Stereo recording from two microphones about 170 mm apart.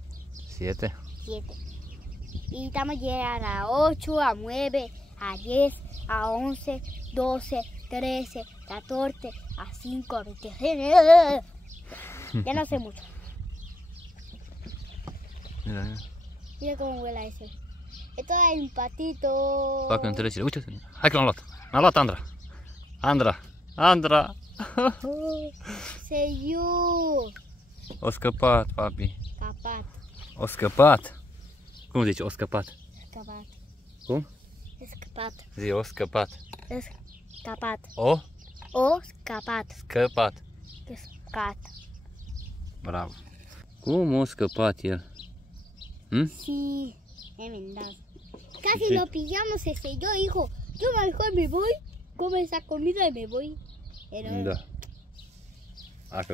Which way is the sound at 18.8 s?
50° right (ahead or behind).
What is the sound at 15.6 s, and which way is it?
Speech, 15° left (ahead or behind).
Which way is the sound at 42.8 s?
Centre (ahead or behind).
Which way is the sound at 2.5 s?
5° right (ahead or behind).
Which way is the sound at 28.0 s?
10° left (ahead or behind).